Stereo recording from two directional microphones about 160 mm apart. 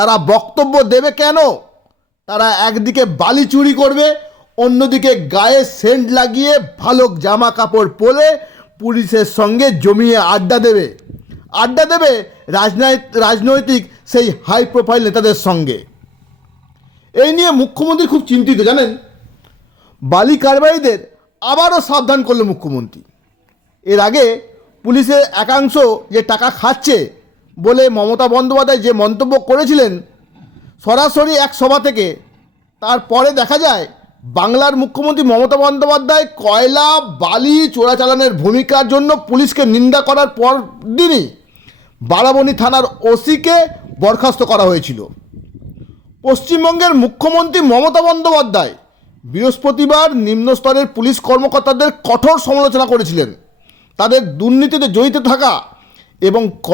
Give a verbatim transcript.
তারা বক্তব্য দেবে কেন? তারা একদিকে বালি চুরি করবে, অন্যদিকে গায়ে সেন্ট লাগিয়ে ভালো জামা কাপড় পরে পুলিশের সঙ্গে জমিয়ে আড্ডা দেবে আড্ডা দেবে রাজনৈতিক সেই হাই প্রোফাইল নেতাদের সঙ্গে। এই নিয়ে মুখ্যমন্ত্রী খুব চিন্তিত, জানেন। বালি কারবারিদের আবারও সাবধান করল মুখ্যমন্ত্রী। এর আগে পুলিশের একাংশ যে টাকা খাচ্ছে বলে মমতা বন্দ্যোপাধ্যায় যে মন্তব্য করেছিলেন সরাসরি এক সভা থেকে, তারপরে দেখা যায় বাংলার মুখ্যমন্ত্রী মমতা বন্দ্যোপাধ্যায় কয়লা বালি চোরাচালানের ভূমিকার জন্য পুলিশকে নিন্দা করার পর দিনই বারাবণী থানার ওসিকে বরখাস্ত করা হয়েছিল। পশ্চিমবঙ্গের মুখ্যমন্ত্রী মমতা বন্দ্যোপাধ্যায় বৃহস্পতিবার নিম্নস্তরের পুলিশ কর্মকর্তাদের কঠোর সমালোচনা করেছিলেন, তাদের দুর্নীতিতে জড়িত থাকা এবং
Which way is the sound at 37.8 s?
25° left (ahead or behind).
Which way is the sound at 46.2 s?
20° left (ahead or behind).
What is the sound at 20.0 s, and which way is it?
A man's voice, 20° left (ahead or behind).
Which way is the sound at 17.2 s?
20° left (ahead or behind).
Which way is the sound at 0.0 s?
20° left (ahead or behind).